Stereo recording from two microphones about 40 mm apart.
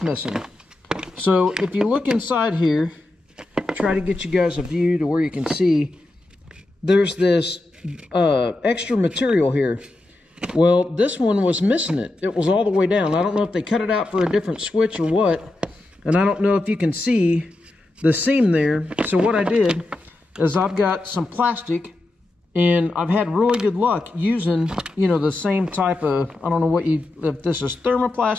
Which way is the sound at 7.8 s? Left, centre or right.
Right.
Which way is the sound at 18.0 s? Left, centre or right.
Right.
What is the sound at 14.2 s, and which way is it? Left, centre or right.
Speech, centre.